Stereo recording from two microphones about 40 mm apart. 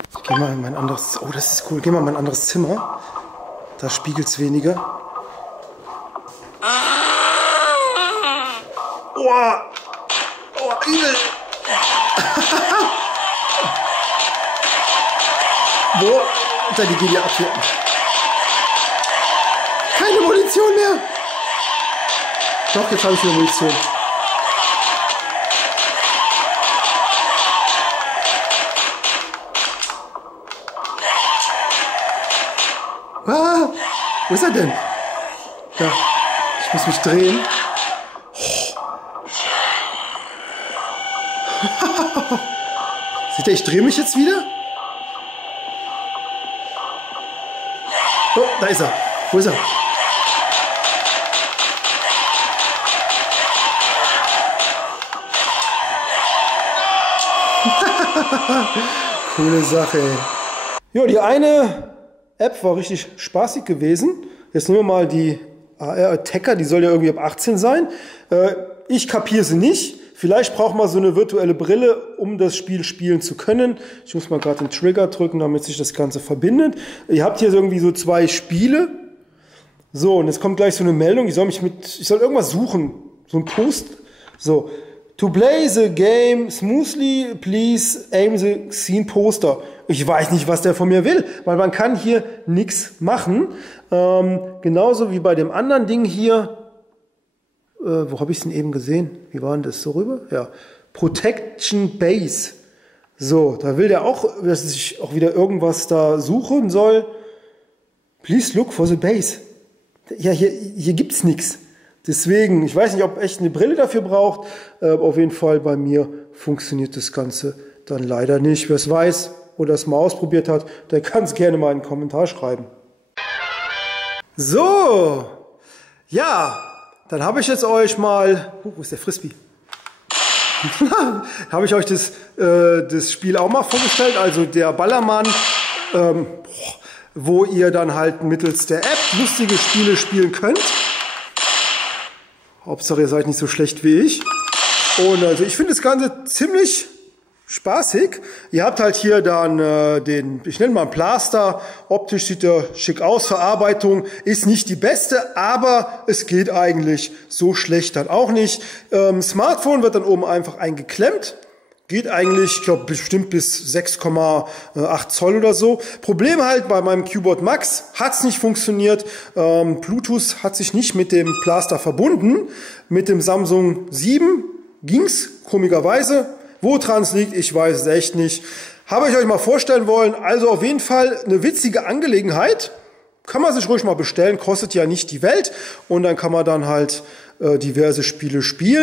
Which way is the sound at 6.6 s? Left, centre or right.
Left.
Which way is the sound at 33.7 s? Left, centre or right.
Left.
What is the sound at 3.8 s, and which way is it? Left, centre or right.
Speech, centre.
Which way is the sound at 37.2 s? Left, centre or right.
Left.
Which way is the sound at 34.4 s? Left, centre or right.
Left.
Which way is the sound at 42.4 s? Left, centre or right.
Left.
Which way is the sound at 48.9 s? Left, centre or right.
Left.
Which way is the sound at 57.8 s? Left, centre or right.
Centre.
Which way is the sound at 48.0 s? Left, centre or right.
Left.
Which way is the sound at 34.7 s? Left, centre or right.
Left.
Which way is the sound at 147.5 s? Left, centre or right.
Left.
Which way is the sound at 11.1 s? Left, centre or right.
Left.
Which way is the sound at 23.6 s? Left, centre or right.
Left.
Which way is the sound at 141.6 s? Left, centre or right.
Left.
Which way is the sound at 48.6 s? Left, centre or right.
Left.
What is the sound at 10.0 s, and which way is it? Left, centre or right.
Tap, left.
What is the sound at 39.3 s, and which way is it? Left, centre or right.
Gasp, left.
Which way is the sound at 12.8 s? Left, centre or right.
Left.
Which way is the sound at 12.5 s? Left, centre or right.
Centre.